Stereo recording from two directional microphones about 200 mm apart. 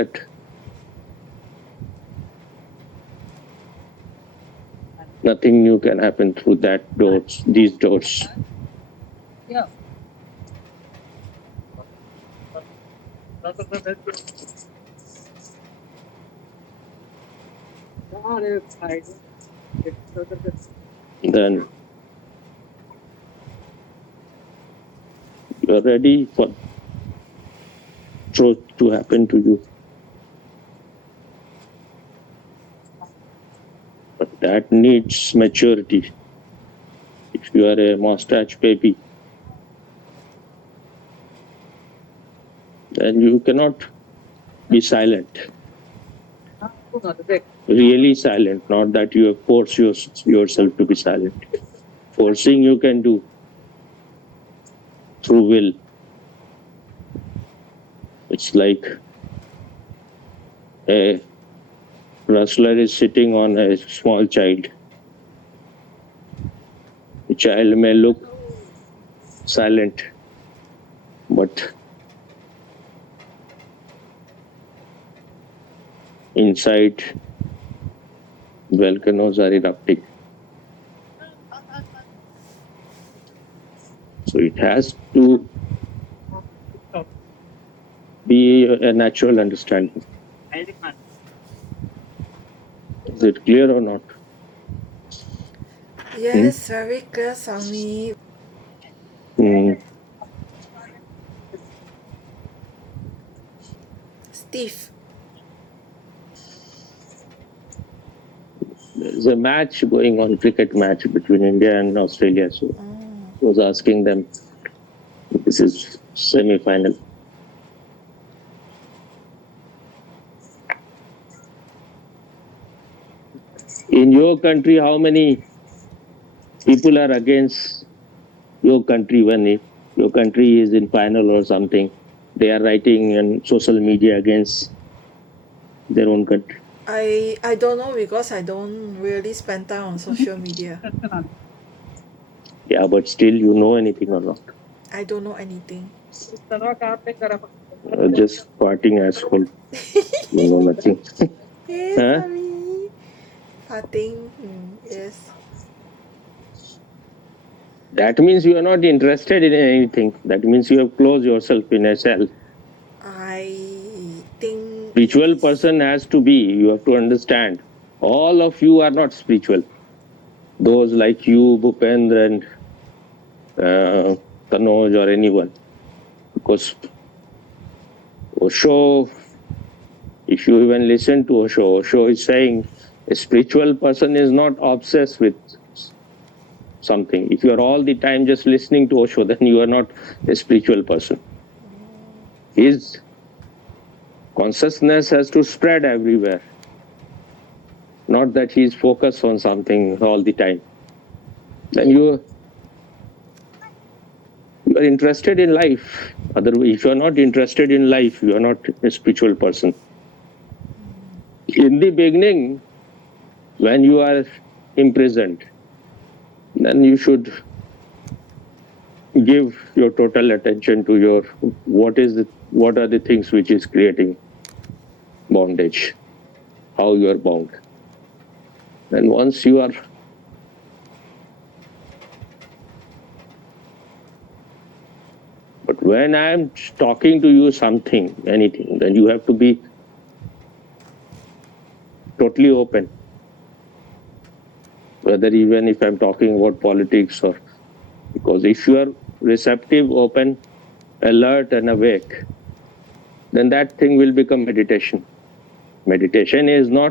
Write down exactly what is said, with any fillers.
Nothing new can happen through that doors, these doors. Yeah. Then you are ready for truth to happen to you. But that needs maturity. If you are a mustache baby, then you cannot be silent. Really silent, not that you force your, yourself to be silent. Forcing you can do through will. It's like a wrestler is sitting on a small child. The child may look silent, but inside, volcanoes are erupting. So it has to be a natural understanding. Is it clear or not? Yes, hmm? Very clear, Swami. Hmm. Steve. There's a match going on, cricket match between India and Australia. So oh. I was asking them, this is semi-final. In your country, how many people are against your country when your country is in final or something? They are writing on social media against their own country. I I don't know because I don't really spend time on social media. Yeah, but still you know anything or not? I don't know anything. Uh, just farting asshole. You know nothing. Yes, huh? Farting, hmm, yes. That means you are not interested in anything. That means you have closed yourself in a cell. I think... Spiritual person has to be, you have to understand. All of you are not spiritual. Those like you, Bhupendra and uh, Tanoj or anyone. Because Osho, if you even listen to Osho, Osho is saying a spiritual person is not obsessed with something. If you are all the time just listening to Osho, then you are not a spiritual person. His consciousness has to spread everywhere. Not that he is focused on something all the time. Then you, you are interested in life. Otherwise, if you are not interested in life, you are not a spiritual person. In the beginning, when you are imprisoned, then you should give your total attention to your what is the, what are the things which is creating bondage, how you are bound. And once you are but when I am talking to you something, anything, then you have to be totally open. Whether even if I'm talking about politics or, because if you are receptive, open, alert and awake, then that thing will become meditation. Meditation is not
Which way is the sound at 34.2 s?
45° left (ahead or behind).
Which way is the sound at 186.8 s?
45° left (ahead or behind).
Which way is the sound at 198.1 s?
45° left (ahead or behind).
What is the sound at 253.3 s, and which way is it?
Speech, 45° left (ahead or behind).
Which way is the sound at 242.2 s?
50° left (ahead or behind).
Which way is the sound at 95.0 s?
50° left (ahead or behind).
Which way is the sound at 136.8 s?
45° right (ahead or behind).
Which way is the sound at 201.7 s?
45° left (ahead or behind).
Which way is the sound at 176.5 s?
50° left (ahead or behind).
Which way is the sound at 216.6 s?
45° left (ahead or behind).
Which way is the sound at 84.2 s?
50° left (ahead or behind).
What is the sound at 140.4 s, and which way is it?
A man's voice, 50° left (ahead or behind).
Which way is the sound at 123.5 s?
50° left (ahead or behind).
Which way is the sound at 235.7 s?
50° left (ahead or behind).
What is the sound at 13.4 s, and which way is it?
Speech, 50° left (ahead or behind).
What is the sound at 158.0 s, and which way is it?
A man's voice, 50° left (ahead or behind).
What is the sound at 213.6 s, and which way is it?
Speech, 45° left (ahead or behind).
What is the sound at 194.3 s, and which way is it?
Speech, 50° left (ahead or behind).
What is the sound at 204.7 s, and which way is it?
Speech, 50° left (ahead or behind).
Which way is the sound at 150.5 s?
50° left (ahead or behind).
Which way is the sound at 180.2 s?
45° left (ahead or behind).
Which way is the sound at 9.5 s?
50° left (ahead or behind).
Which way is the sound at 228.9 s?
45° left (ahead or behind).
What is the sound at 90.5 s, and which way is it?
Vehicle, 45° left (ahead or behind).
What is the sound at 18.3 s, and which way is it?
Speech, 50° left (ahead or behind).